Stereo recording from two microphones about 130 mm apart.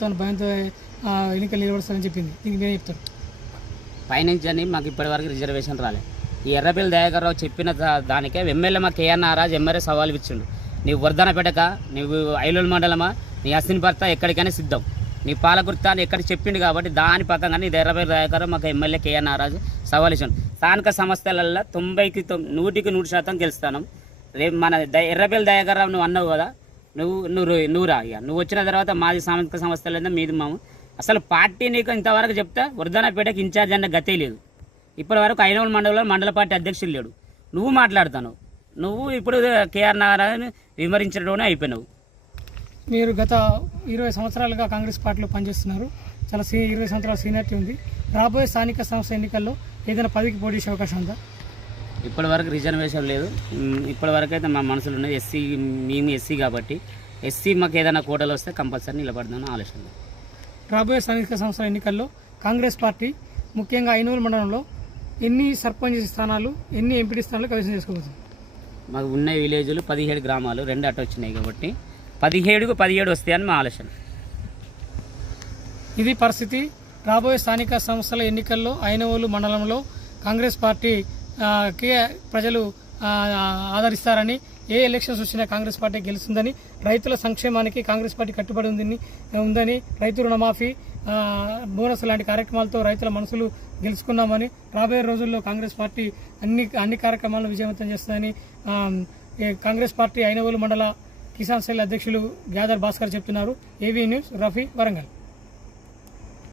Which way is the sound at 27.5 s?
Centre (ahead or behind).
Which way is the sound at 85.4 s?
20° right (ahead or behind).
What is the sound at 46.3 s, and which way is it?
Speech, 90° right.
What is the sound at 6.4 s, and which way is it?
A man's voice, 25° left (ahead or behind).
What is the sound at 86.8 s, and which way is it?
Speech, 90° right.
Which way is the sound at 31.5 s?
Centre (ahead or behind).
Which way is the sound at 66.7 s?
20° right (ahead or behind).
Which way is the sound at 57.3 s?
Centre (ahead or behind).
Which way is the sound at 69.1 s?
40° right (ahead or behind).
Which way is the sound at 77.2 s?
30° right (ahead or behind).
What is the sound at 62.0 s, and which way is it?
Speech, 90° right.